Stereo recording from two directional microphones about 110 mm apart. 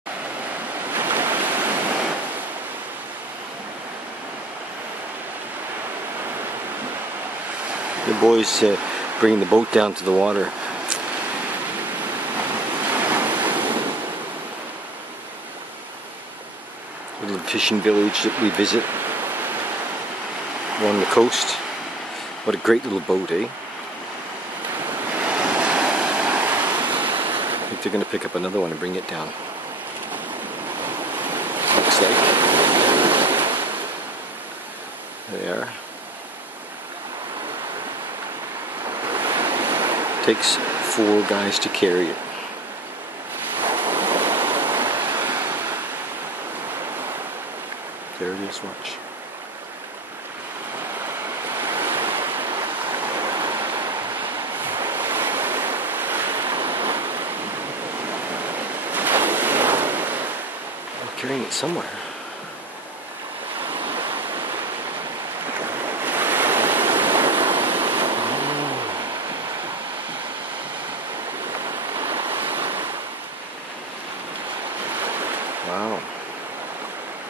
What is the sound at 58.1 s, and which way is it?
Waves, 15° right (ahead or behind).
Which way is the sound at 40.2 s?
Centre (ahead or behind).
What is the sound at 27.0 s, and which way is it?
Waves, 50° right (ahead or behind).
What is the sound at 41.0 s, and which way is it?
Speech, 15° right (ahead or behind).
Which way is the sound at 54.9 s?
20° right (ahead or behind).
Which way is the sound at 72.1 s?
50° right (ahead or behind).